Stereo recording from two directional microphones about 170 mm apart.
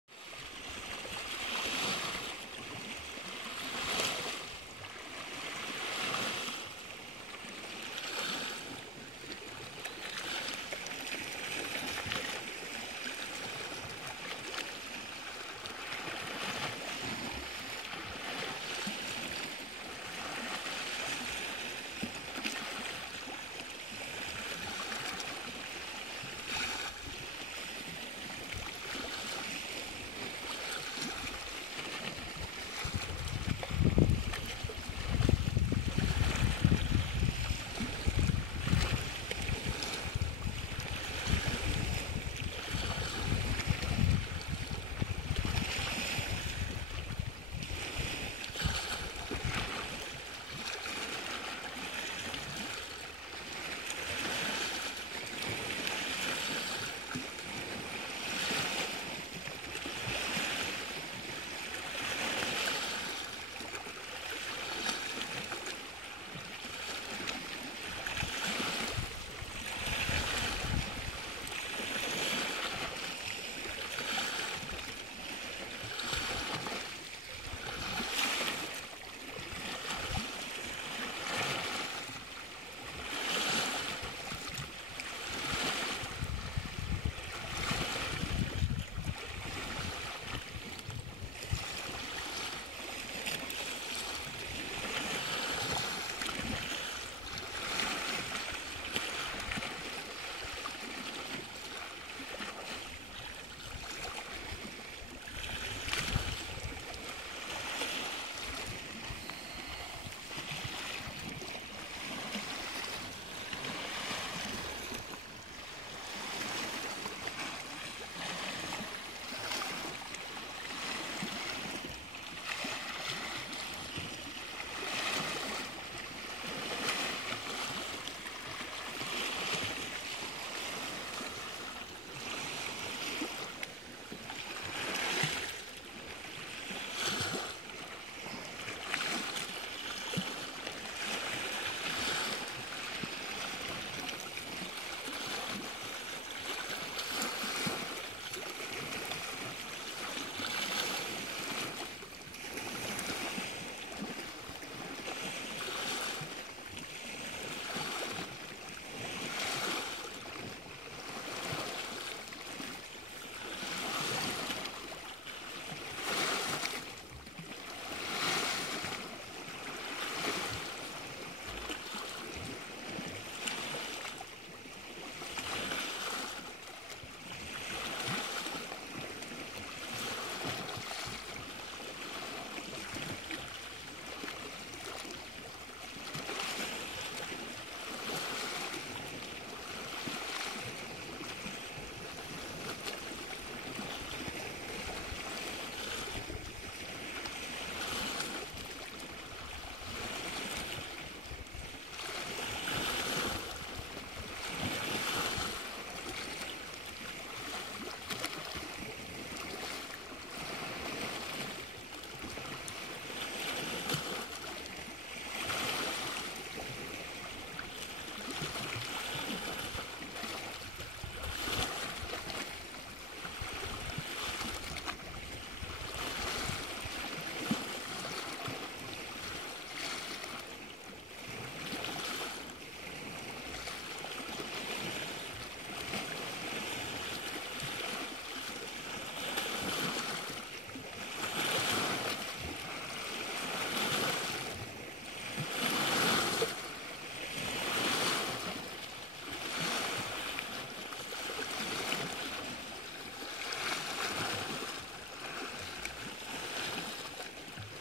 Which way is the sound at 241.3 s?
35° left (ahead or behind).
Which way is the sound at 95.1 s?
30° left (ahead or behind).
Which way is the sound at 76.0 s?
30° left (ahead or behind).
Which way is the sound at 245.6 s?
30° left (ahead or behind).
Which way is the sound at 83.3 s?
35° left (ahead or behind).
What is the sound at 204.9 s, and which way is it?
Boat, 30° left (ahead or behind).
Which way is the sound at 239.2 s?
35° left (ahead or behind).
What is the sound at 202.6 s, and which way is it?
Stream, 35° left (ahead or behind).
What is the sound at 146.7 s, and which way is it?
Stream, 30° left (ahead or behind).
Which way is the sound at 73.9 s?
35° left (ahead or behind).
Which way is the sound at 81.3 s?
Centre (ahead or behind).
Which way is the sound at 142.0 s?
25° left (ahead or behind).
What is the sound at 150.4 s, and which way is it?
Stream, 30° left (ahead or behind).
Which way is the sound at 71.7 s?
40° left (ahead or behind).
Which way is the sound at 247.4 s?
45° left (ahead or behind).